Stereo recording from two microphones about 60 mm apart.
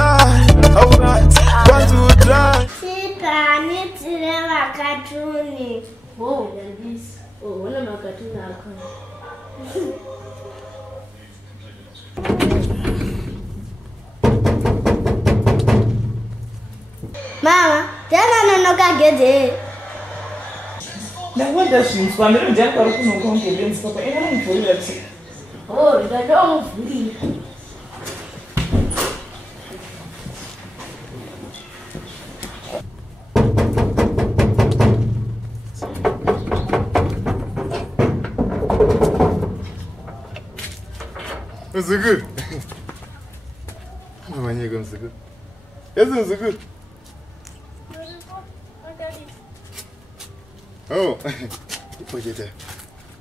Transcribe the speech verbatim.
Oh, like this. Oh, one of my cartoons are Mama, tell her no can get it. Now what does she mean? I'm going to jump out of the confidence for anyone for you. Oh, that don't free. It's good. No, when you go to good. Yes, it's good. Oh, forget it.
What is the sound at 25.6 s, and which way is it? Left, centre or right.
Speech, centre.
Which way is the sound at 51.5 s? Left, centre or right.
Centre.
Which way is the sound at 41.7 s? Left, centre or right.
Centre.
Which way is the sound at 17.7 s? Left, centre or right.
Centre.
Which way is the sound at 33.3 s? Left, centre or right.
Centre.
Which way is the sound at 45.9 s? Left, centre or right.
Centre.